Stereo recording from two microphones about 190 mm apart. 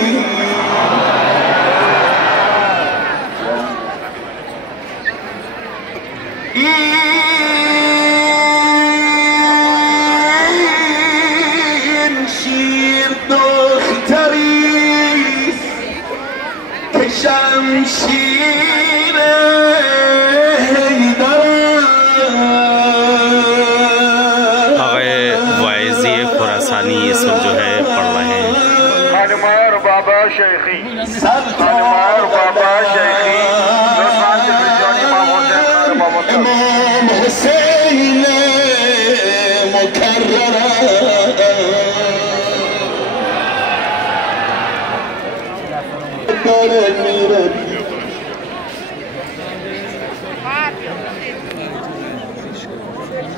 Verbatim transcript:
شیر دختری که شمشیر آقای واعظی خراسانی اس وقت جو ہے پڑھ رہے ہیں خانمار بابا شیخی خانمار بابا شیخی امام حسین مکرر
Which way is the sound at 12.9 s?
20° left (ahead or behind).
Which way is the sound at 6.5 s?
20° left (ahead or behind).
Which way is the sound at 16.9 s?
20° left (ahead or behind).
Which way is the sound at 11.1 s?
20° left (ahead or behind).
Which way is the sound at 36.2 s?
75° left (ahead or behind).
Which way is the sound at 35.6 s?
65° left (ahead or behind).